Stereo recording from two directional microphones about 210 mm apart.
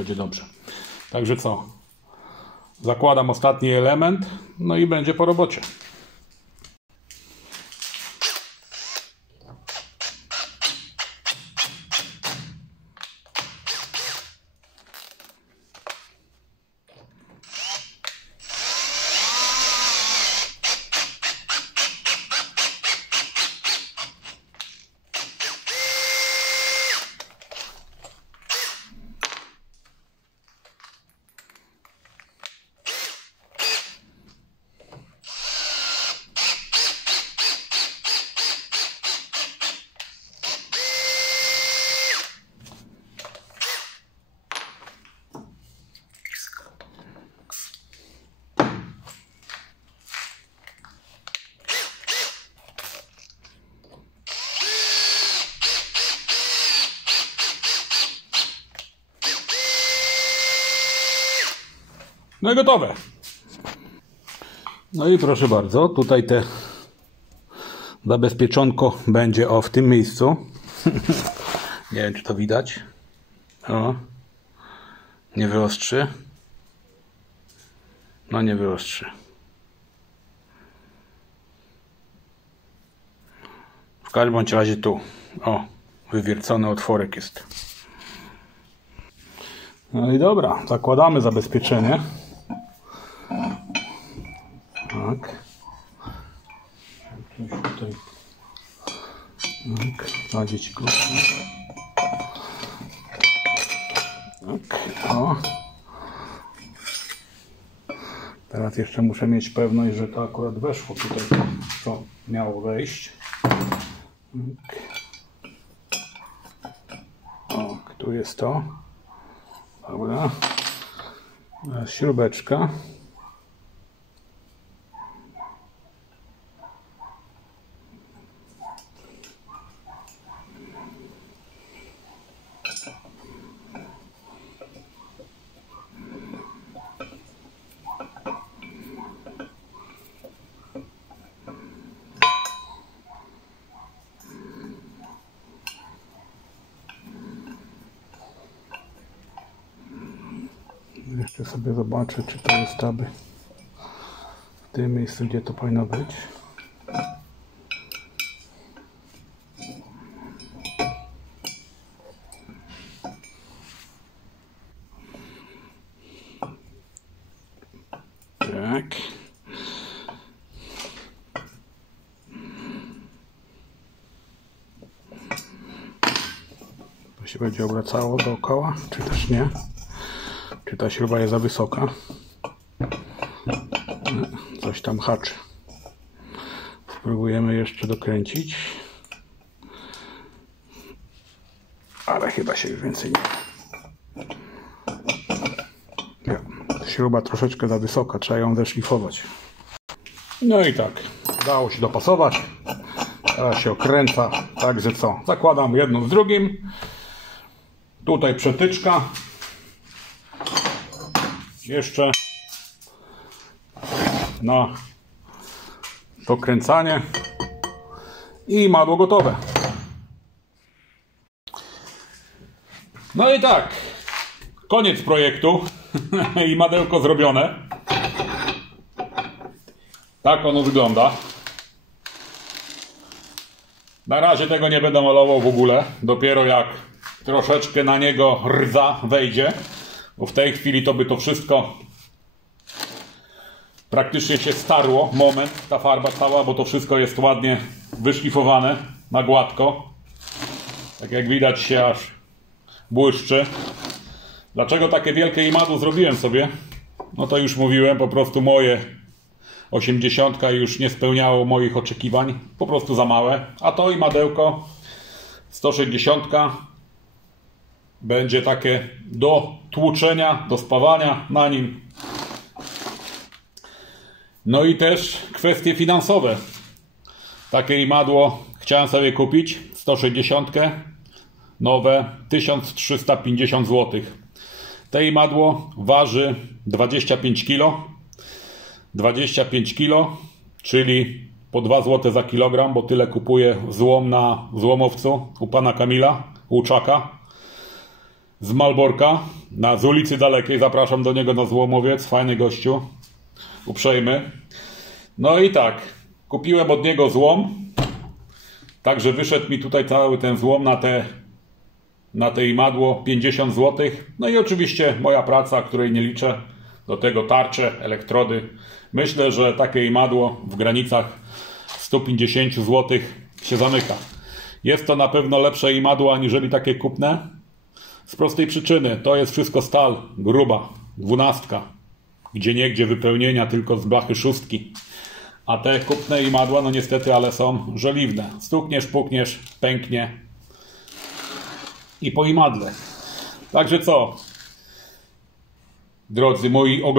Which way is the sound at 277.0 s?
40° right (ahead or behind).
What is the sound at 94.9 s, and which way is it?
Clink, 10° left (ahead or behind).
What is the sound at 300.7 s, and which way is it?
A man's voice, 35° right (ahead or behind).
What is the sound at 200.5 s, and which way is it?
Speech, 30° left (ahead or behind).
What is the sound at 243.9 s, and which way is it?
Speech, 30° right (ahead or behind).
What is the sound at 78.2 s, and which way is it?
Speech, 5° left (ahead or behind).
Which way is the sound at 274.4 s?
35° right (ahead or behind).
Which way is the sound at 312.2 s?
30° right (ahead or behind).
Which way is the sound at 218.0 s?
15° left (ahead or behind).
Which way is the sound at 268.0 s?
35° right (ahead or behind).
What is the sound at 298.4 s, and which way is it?
Speech, 35° right (ahead or behind).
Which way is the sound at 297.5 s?
35° right (ahead or behind).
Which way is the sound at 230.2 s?
25° right (ahead or behind).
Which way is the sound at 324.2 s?
40° right (ahead or behind).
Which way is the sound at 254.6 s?
35° right (ahead or behind).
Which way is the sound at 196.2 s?
20° left (ahead or behind).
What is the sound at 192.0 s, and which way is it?
Speech, 15° left (ahead or behind).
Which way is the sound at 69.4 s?
15° left (ahead or behind).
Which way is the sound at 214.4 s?
30° left (ahead or behind).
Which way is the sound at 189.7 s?
25° left (ahead or behind).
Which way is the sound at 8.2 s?
10° right (ahead or behind).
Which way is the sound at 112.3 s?
35° left (ahead or behind).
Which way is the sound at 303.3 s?
35° right (ahead or behind).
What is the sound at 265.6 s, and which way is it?
Speech, 30° right (ahead or behind).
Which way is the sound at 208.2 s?
30° left (ahead or behind).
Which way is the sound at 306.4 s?
35° right (ahead or behind).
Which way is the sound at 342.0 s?
35° right (ahead or behind).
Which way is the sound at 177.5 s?
25° left (ahead or behind).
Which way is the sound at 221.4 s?
20° right (ahead or behind).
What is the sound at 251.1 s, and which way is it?
A man's voice, 35° right (ahead or behind).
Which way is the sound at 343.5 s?
35° right (ahead or behind).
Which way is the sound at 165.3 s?
25° left (ahead or behind).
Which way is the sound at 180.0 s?
20° left (ahead or behind).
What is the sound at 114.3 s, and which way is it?
Dishes, 10° left (ahead or behind).